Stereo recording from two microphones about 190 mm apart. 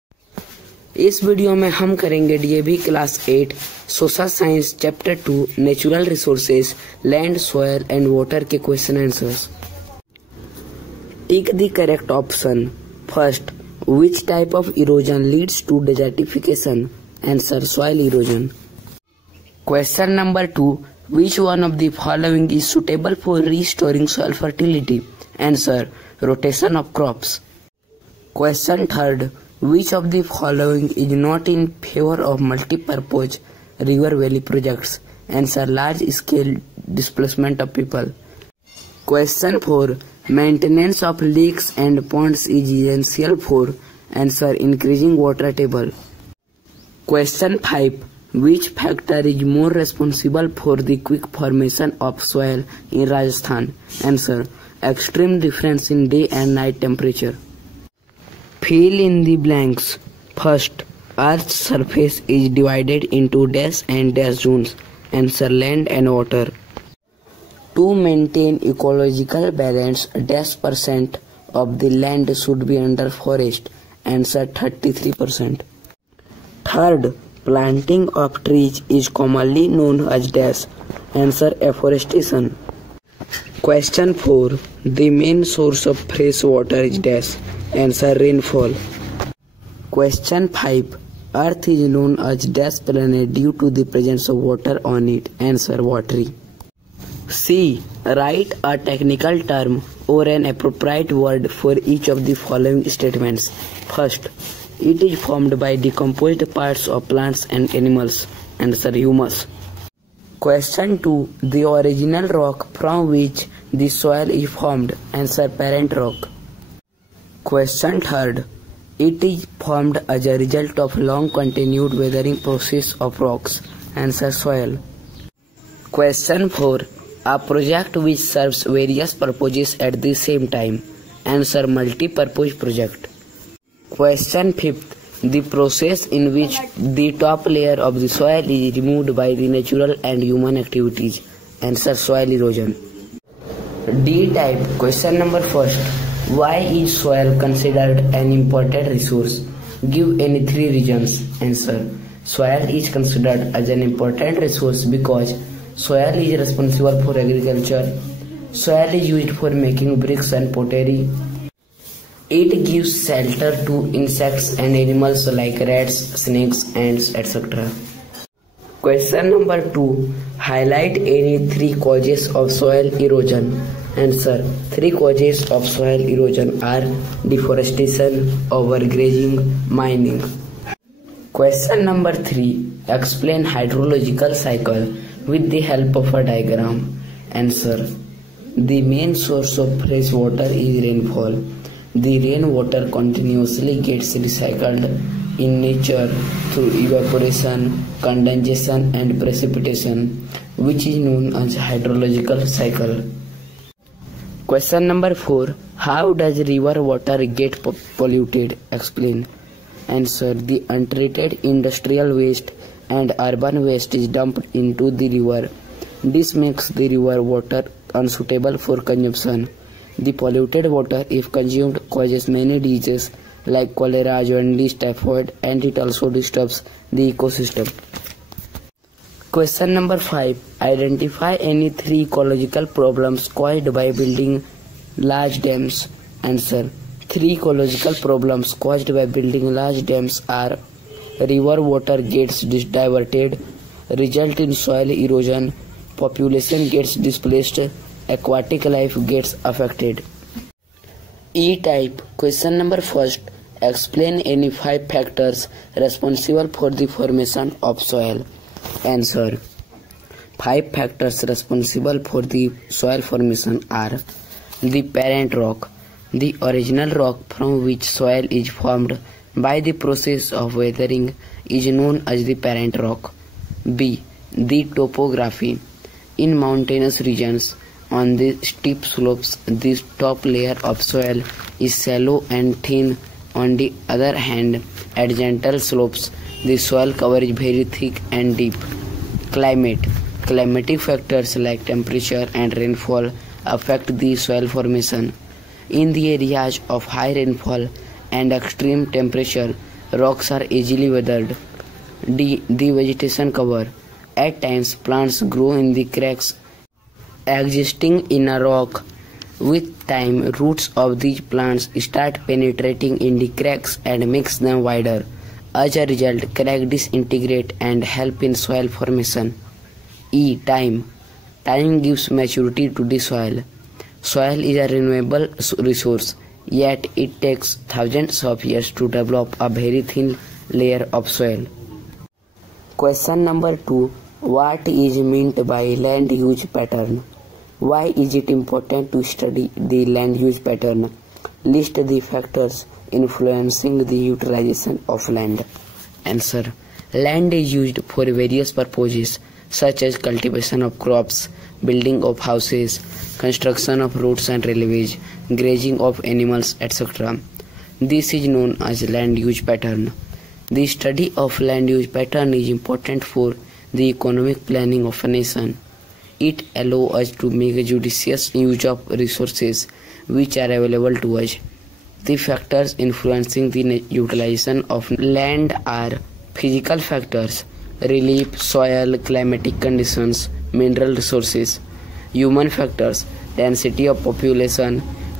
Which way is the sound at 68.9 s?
20° left (ahead or behind).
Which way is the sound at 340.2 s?
15° right (ahead or behind).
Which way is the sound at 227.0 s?
15° right (ahead or behind).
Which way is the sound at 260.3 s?
10° left (ahead or behind).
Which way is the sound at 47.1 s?
15° right (ahead or behind).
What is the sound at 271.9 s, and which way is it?
Speech, 5° left (ahead or behind).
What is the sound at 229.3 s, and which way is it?
Speech, 15° right (ahead or behind).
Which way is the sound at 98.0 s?
10° right (ahead or behind).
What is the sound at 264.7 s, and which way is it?
Speech, centre (ahead or behind).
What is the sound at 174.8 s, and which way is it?
Speech, 5° left (ahead or behind).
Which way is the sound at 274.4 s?
5° left (ahead or behind).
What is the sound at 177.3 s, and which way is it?
Speech, 15° left (ahead or behind).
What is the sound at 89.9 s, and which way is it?
Speech, 25° right (ahead or behind).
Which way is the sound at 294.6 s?
Centre (ahead or behind).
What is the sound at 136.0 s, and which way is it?
Speech, 10° right (ahead or behind).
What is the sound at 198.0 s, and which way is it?
A man's voice, 20° right (ahead or behind).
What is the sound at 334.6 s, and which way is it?
Speech, 15° right (ahead or behind).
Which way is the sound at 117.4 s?
15° right (ahead or behind).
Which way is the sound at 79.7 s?
Centre (ahead or behind).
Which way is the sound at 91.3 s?
20° right (ahead or behind).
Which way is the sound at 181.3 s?
15° right (ahead or behind).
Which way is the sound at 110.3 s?
15° right (ahead or behind).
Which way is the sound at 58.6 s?
5° right (ahead or behind).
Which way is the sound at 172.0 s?
45° left (ahead or behind).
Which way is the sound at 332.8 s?
30° left (ahead or behind).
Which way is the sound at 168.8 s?
5° right (ahead or behind).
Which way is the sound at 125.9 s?
10° right (ahead or behind).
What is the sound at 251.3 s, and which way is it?
Speech, 10° left (ahead or behind).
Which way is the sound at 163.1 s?
10° right (ahead or behind).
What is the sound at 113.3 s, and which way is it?
Speech, 10° right (ahead or behind).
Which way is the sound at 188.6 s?
30° right (ahead or behind).